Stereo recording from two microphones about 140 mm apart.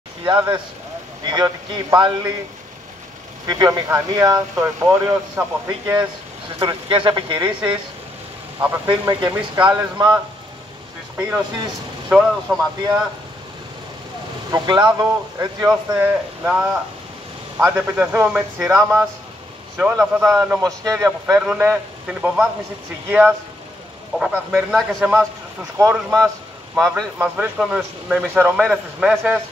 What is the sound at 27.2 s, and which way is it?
A man's voice, 10° right (ahead or behind).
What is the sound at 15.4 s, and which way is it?
Speech, 20° right (ahead or behind).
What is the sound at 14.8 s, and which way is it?
A man's voice, 35° right (ahead or behind).